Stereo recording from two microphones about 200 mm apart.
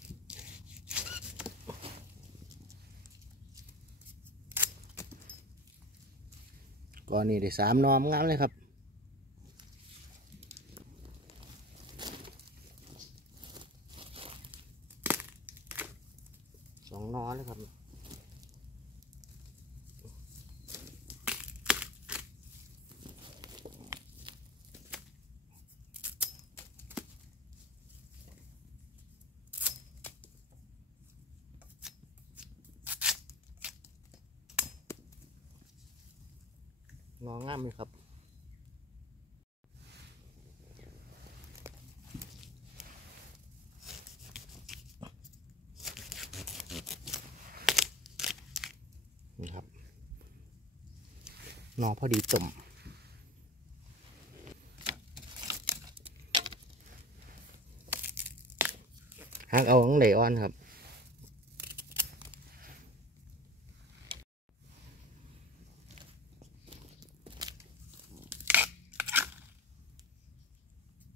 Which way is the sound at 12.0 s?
25° right (ahead or behind).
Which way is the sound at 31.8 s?
Centre (ahead or behind).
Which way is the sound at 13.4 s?
25° right (ahead or behind).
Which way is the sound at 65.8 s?
30° right (ahead or behind).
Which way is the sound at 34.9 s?
15° left (ahead or behind).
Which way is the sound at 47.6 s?
Centre (ahead or behind).